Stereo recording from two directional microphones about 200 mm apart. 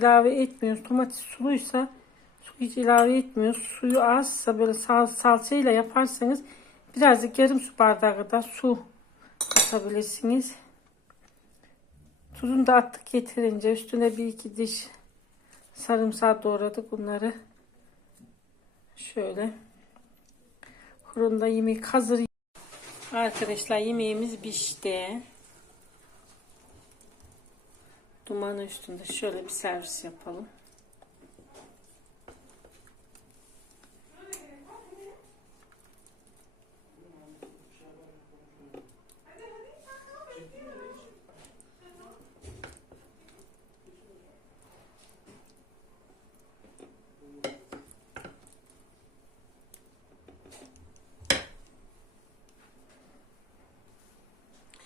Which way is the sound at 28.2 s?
10° left (ahead or behind).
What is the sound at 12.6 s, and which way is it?
Speech, 15° left (ahead or behind).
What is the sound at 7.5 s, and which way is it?
Speech, 15° left (ahead or behind).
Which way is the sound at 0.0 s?
20° left (ahead or behind).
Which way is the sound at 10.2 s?
10° left (ahead or behind).